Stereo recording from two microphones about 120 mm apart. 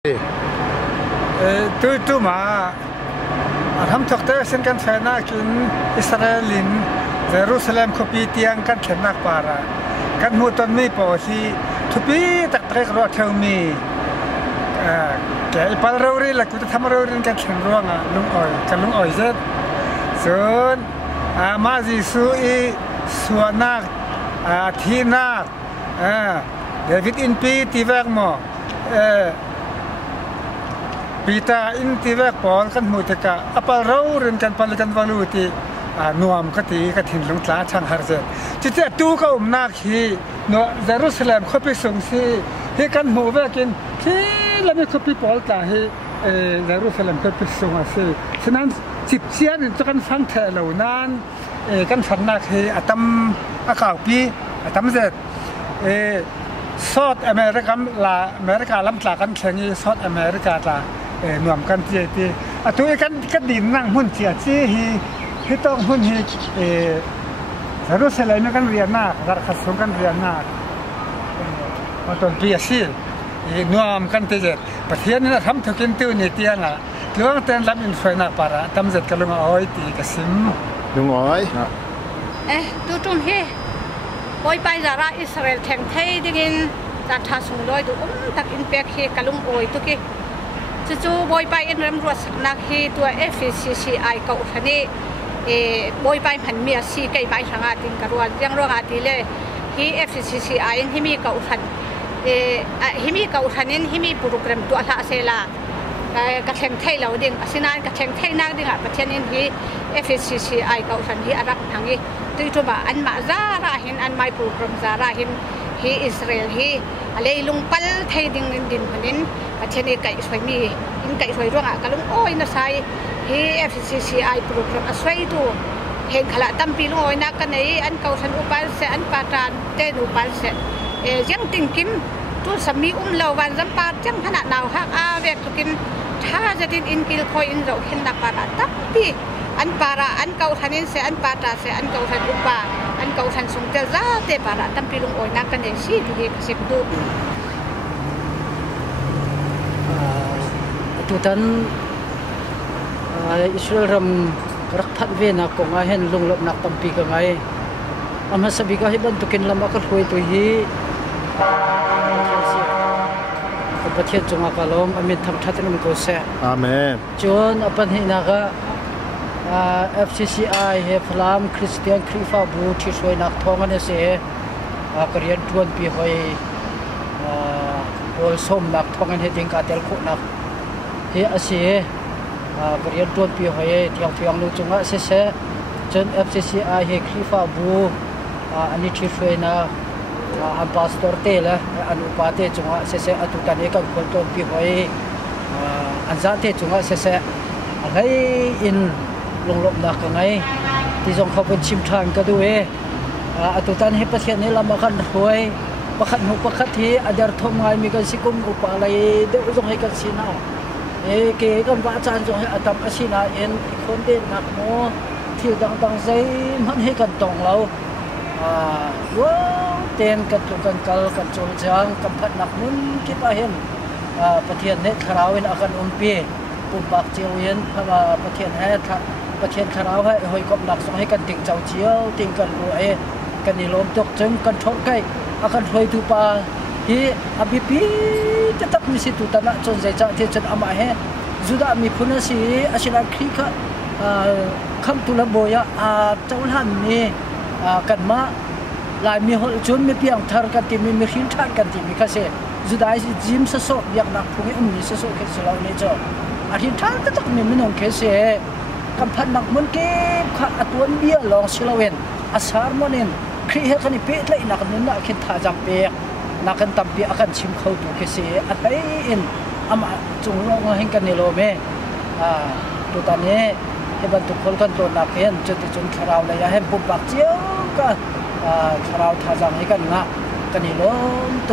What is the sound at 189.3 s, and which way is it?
Speech, 5° right (ahead or behind).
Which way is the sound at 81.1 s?
15° left (ahead or behind).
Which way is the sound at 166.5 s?
10° left (ahead or behind).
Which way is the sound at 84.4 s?
Centre (ahead or behind).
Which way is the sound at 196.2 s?
5° right (ahead or behind).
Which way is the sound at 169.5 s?
5° right (ahead or behind).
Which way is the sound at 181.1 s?
5° right (ahead or behind).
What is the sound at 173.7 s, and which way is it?
Speech, 5° right (ahead or behind).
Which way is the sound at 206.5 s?
Centre (ahead or behind).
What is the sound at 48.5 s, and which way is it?
Speech, 35° right (ahead or behind).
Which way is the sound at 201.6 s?
Centre (ahead or behind).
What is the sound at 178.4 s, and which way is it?
Speech, 5° right (ahead or behind).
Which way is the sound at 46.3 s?
35° right (ahead or behind).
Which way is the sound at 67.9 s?
5° left (ahead or behind).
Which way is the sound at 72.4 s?
Centre (ahead or behind).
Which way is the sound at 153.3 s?
5° right (ahead or behind).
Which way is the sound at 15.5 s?
5° right (ahead or behind).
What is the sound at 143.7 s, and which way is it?
Speech, centre (ahead or behind).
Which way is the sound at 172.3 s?
5° right (ahead or behind).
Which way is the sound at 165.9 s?
Centre (ahead or behind).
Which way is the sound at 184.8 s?
5° right (ahead or behind).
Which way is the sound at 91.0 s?
Centre (ahead or behind).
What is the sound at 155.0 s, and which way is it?
Speech, centre (ahead or behind).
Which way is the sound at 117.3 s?
Centre (ahead or behind).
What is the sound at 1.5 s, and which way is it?
Speech, centre (ahead or behind).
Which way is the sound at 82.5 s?
Centre (ahead or behind).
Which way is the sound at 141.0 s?
Centre (ahead or behind).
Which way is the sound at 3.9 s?
Centre (ahead or behind).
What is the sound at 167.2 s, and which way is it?
Speech, centre (ahead or behind).